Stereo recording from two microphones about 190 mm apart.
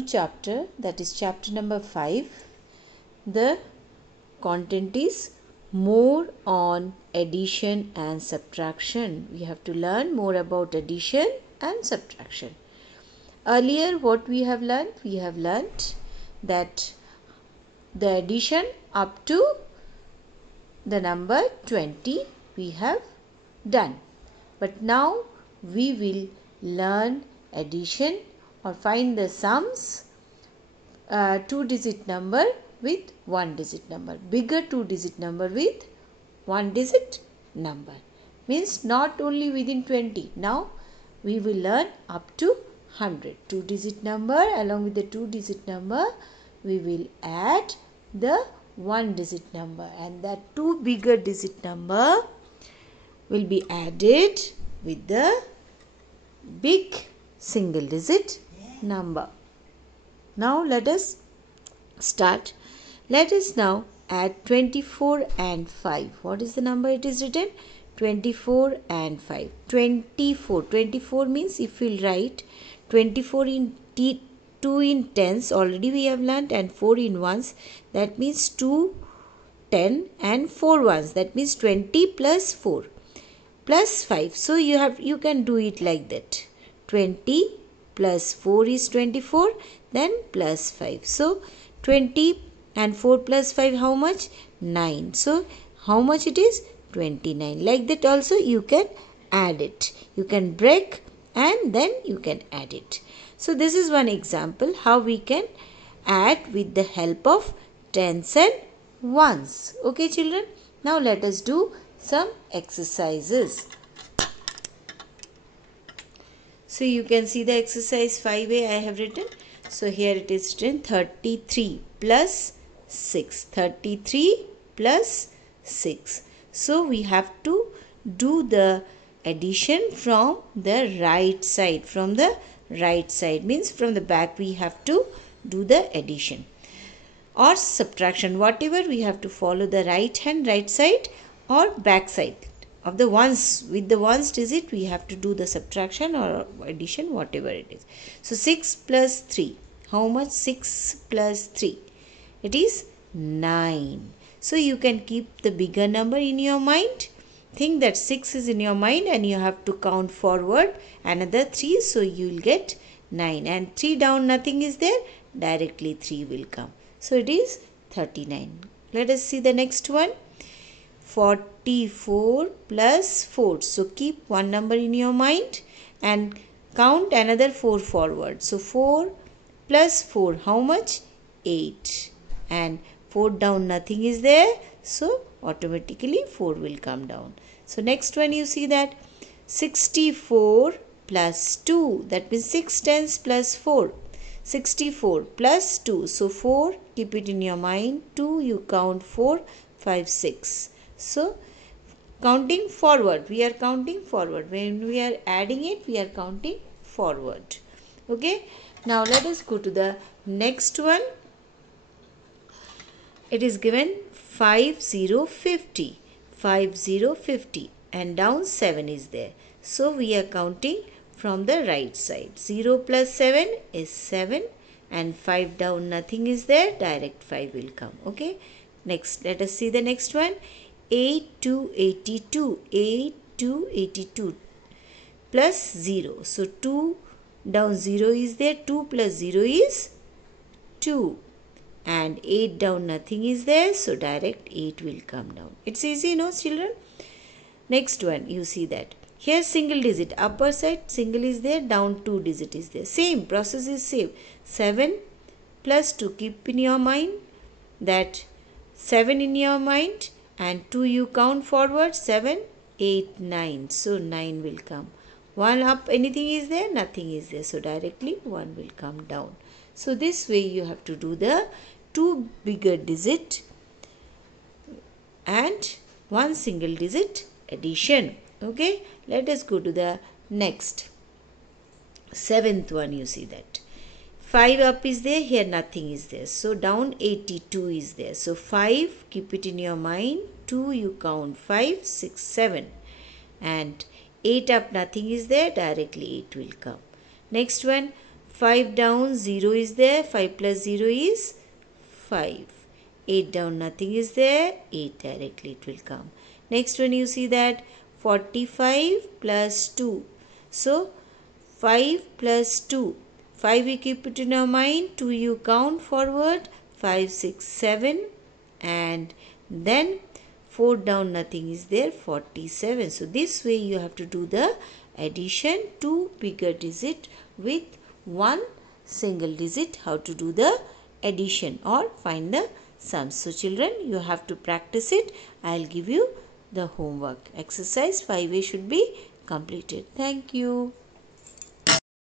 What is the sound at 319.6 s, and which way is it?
A woman's voice, 35° right (ahead or behind).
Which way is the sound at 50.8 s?
10° left (ahead or behind).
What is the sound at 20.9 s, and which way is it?
Speech, 20° right (ahead or behind).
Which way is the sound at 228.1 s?
35° right (ahead or behind).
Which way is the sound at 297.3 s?
35° right (ahead or behind).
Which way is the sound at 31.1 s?
20° right (ahead or behind).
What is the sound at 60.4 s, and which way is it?
A woman's voice, 15° right (ahead or behind).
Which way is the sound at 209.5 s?
35° right (ahead or behind).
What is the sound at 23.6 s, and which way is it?
A woman's voice, 25° right (ahead or behind).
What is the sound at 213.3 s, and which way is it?
A woman's voice, 40° right (ahead or behind).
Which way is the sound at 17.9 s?
25° right (ahead or behind).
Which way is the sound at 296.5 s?
40° right (ahead or behind).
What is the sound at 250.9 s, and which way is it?
A woman's voice, 35° right (ahead or behind).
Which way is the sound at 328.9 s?
20° right (ahead or behind).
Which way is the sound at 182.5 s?
40° right (ahead or behind).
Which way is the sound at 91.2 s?
30° right (ahead or behind).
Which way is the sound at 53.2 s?
25° right (ahead or behind).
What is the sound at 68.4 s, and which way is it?
A woman's voice, 25° right (ahead or behind).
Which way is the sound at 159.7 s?
40° right (ahead or behind).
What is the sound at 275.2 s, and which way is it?
Speech, 35° right (ahead or behind).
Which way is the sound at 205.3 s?
35° right (ahead or behind).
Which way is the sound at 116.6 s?
40° right (ahead or behind).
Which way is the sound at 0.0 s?
20° right (ahead or behind).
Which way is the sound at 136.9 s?
40° right (ahead or behind).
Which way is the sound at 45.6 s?
25° right (ahead or behind).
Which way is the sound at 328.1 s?
45° right (ahead or behind).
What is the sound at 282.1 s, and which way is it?
Speech, 40° right (ahead or behind).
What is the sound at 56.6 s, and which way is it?
A woman's voice, 20° right (ahead or behind).